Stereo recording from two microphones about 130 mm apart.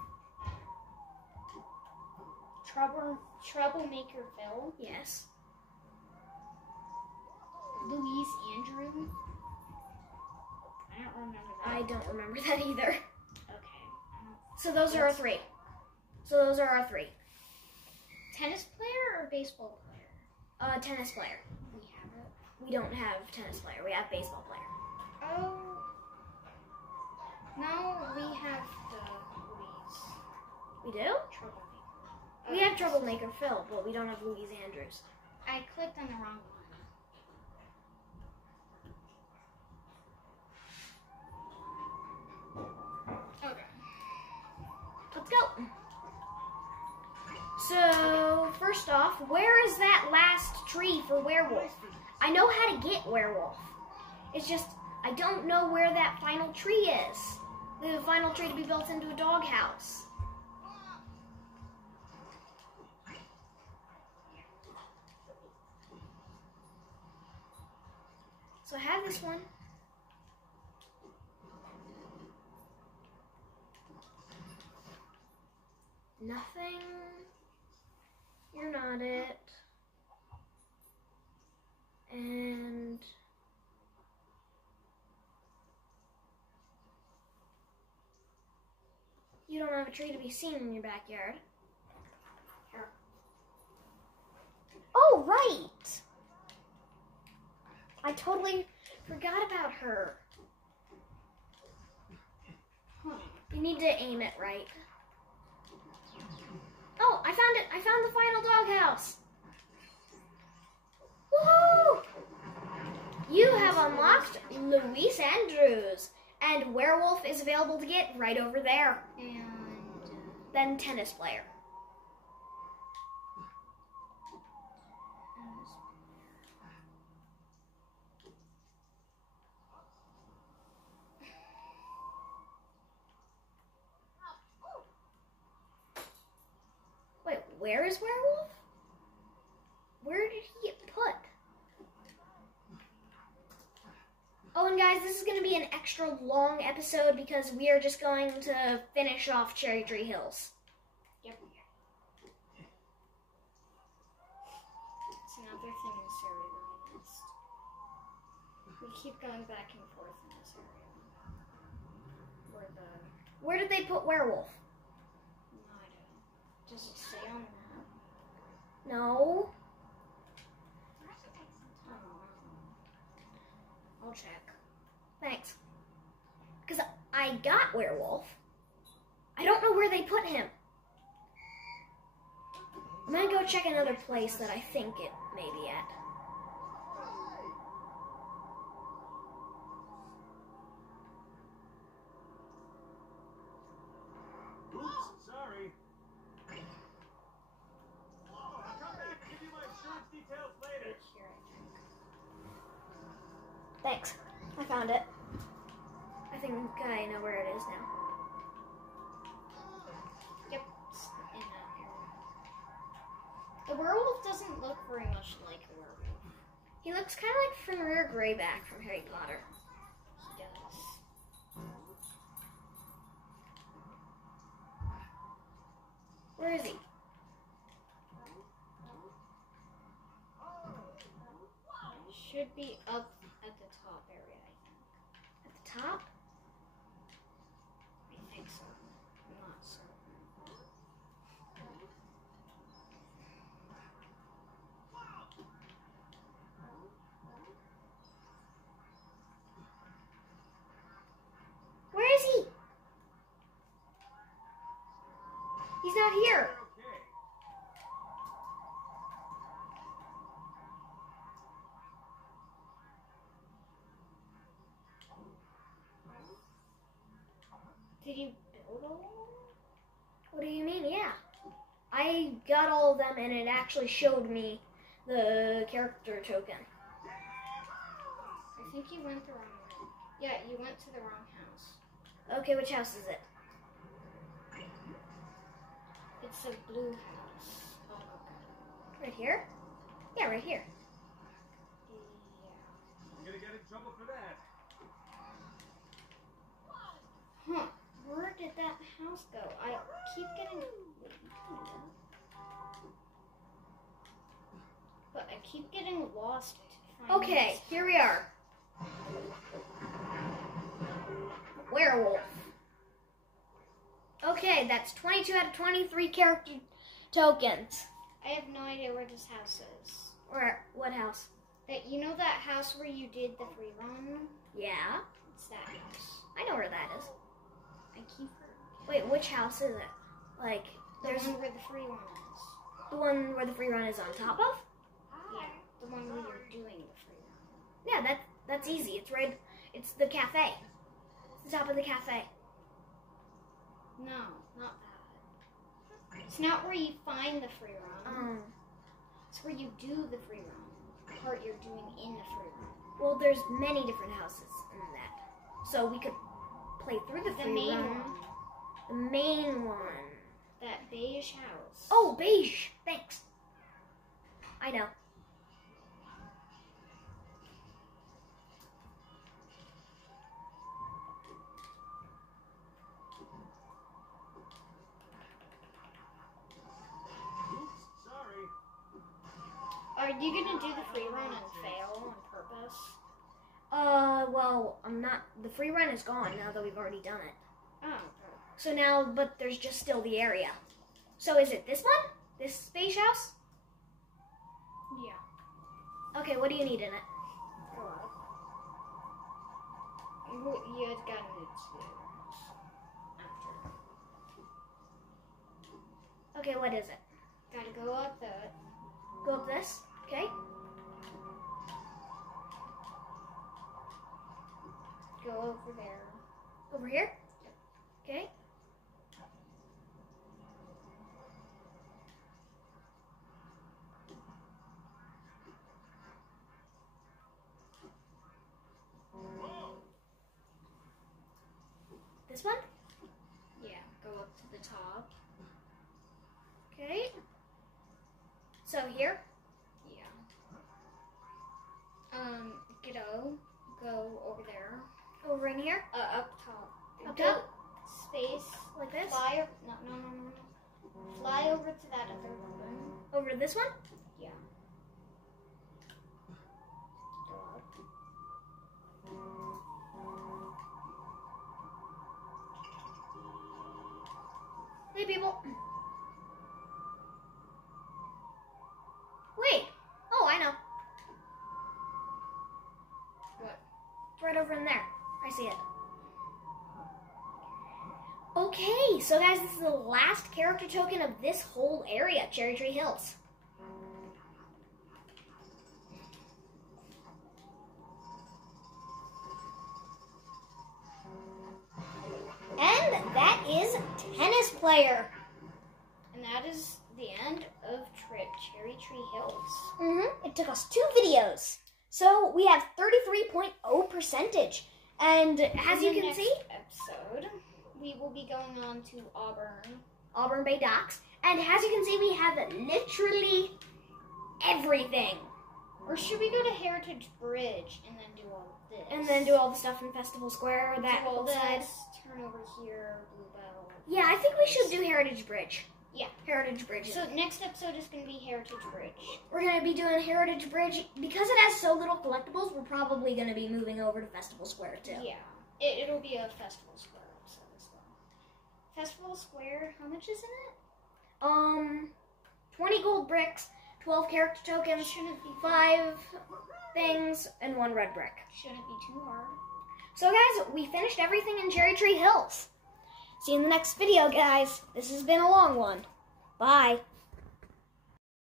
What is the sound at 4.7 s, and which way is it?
A woman's voice, 90° right.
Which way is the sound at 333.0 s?
90° right.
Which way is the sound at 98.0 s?
35° right (ahead or behind).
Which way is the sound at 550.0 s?
90° right.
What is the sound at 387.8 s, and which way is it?
A child's voice, 70° left (ahead or behind).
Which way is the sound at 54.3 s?
90° right.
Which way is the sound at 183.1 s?
90° right.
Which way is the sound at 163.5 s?
90° right.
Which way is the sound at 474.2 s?
90° right.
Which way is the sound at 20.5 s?
90° right.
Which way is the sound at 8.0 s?
75° left (ahead or behind).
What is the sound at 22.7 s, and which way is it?
A woman's voice, 90° right.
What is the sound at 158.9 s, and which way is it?
A woman's voice, 70° left (ahead or behind).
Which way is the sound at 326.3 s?
90° right.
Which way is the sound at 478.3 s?
90° right.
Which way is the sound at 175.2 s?
90° right.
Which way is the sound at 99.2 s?
90° right.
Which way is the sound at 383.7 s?
90° right.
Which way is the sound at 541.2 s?
90° right.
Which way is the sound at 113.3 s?
90° right.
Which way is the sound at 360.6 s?
60° left (ahead or behind).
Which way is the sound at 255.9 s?
90° right.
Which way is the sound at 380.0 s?
70° left (ahead or behind).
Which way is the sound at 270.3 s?
90° right.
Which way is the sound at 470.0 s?
90° right.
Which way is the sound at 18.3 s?
90° left.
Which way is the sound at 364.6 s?
90° right.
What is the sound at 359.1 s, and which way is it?
A woman's voice, 90° right.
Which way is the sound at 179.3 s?
85° right.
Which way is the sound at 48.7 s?
90° right.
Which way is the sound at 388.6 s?
90° right.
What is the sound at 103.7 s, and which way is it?
A child's voice, 90° right.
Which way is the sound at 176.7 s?
90° right.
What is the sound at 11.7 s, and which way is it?
A woman's voice, 90° right.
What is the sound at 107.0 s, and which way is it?
A child's voice, 90° right.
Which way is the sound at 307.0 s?
90° right.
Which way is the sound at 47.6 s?
90° right.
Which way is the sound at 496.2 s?
65° left (ahead or behind).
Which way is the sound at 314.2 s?
90° right.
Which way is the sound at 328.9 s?
90° right.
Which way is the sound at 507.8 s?
65° left (ahead or behind).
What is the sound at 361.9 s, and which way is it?
A woman's voice, 90° right.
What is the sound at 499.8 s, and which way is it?
Speech, 45° right (ahead or behind).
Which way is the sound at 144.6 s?
90° right.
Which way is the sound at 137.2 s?
90° right.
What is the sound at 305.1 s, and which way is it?
A woman's voice, 55° left (ahead or behind).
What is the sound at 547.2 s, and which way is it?
A child's voice, 90° right.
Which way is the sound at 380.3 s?
70° left (ahead or behind).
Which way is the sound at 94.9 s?
35° right (ahead or behind).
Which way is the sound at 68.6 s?
90° right.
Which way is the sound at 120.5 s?
85° right.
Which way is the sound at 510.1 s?
90° right.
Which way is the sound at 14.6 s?
90° right.